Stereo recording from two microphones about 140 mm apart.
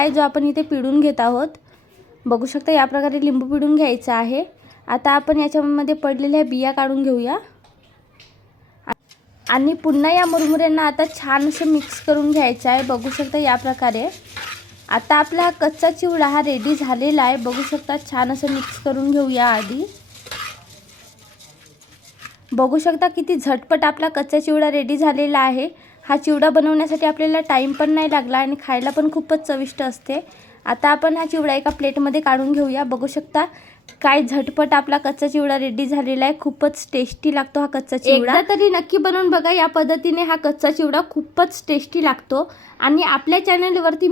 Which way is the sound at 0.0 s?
20° left (ahead or behind).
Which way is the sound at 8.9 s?
25° left (ahead or behind).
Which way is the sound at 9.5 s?
20° left (ahead or behind).